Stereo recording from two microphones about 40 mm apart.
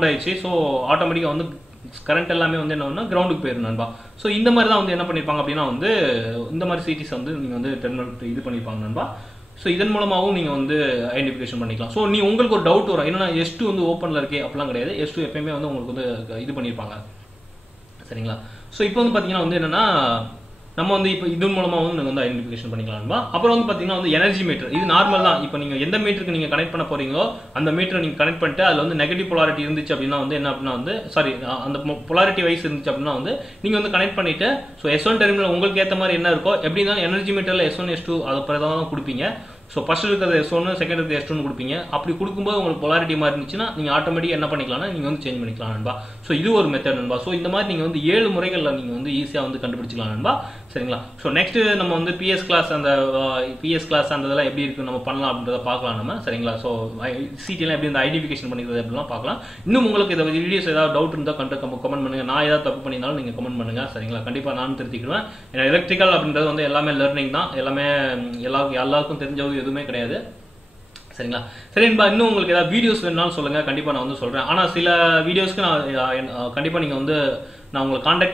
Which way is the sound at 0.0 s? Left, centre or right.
Centre.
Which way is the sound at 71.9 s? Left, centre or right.
Centre.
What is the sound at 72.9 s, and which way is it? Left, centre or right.
A man's voice, right.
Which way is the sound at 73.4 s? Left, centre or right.
Centre.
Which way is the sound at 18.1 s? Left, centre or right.
Centre.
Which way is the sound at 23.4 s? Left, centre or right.
Right.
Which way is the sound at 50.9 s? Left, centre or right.
Centre.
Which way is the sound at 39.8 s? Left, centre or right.
Centre.